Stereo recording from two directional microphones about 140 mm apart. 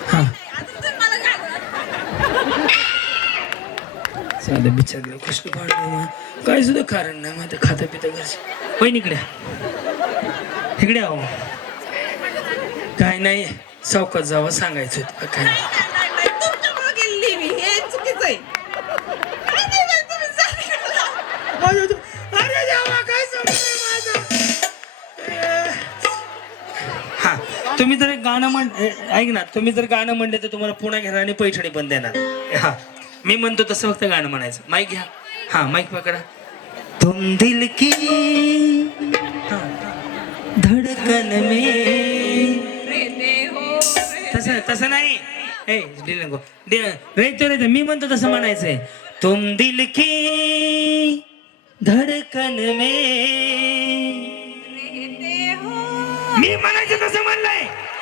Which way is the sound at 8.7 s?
15° left (ahead or behind).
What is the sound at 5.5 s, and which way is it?
Speech, 25° left (ahead or behind).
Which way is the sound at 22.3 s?
10° left (ahead or behind).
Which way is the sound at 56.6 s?
15° left (ahead or behind).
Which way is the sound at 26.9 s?
20° left (ahead or behind).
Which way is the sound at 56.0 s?
25° right (ahead or behind).